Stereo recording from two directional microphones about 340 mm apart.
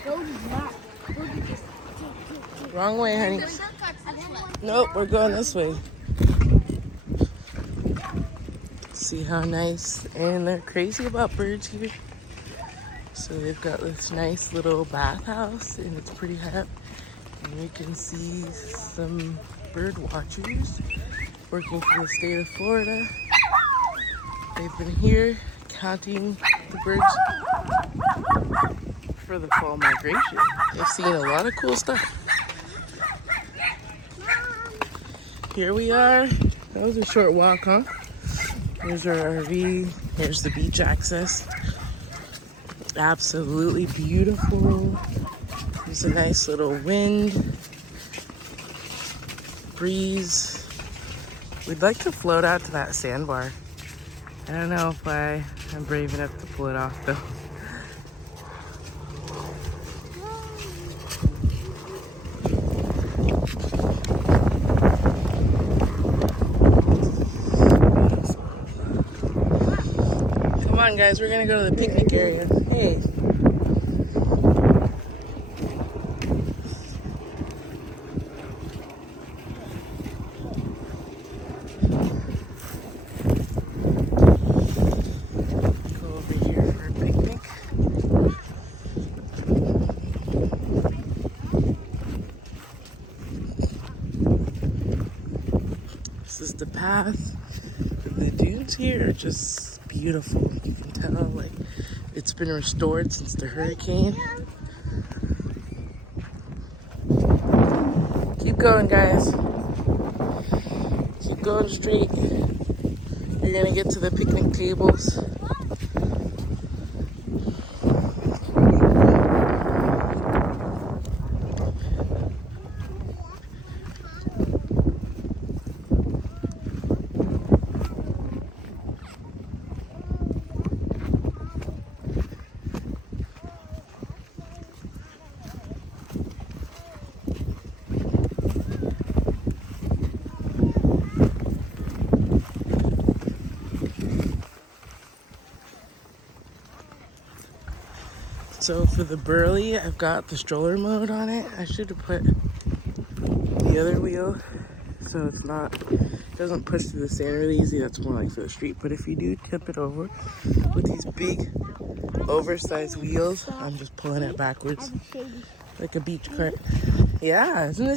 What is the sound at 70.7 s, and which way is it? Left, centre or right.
Speech, right.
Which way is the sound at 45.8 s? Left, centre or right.
Right.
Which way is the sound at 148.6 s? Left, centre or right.
Centre.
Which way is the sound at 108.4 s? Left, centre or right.
Centre.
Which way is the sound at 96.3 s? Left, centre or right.
Centre.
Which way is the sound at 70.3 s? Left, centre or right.
Centre.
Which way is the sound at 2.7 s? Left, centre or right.
Centre.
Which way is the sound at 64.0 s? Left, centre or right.
Centre.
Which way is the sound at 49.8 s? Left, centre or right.
Centre.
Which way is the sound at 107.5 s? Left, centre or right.
Centre.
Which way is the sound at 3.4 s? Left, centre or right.
Left.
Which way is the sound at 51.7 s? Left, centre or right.
Centre.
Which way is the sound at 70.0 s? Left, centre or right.
Right.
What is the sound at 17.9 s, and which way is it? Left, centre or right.
Speech, centre.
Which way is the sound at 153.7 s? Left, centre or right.
Centre.